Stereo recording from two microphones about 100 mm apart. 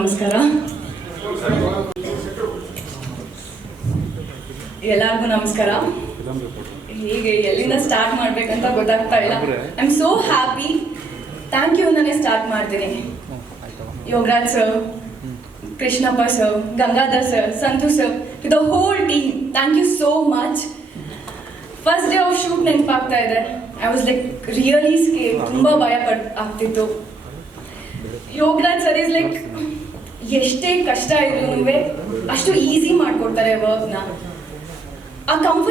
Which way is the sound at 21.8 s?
15° left (ahead or behind).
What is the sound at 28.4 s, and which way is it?
A woman's voice, 15° left (ahead or behind).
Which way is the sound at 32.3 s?
15° left (ahead or behind).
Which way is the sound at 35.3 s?
15° left (ahead or behind).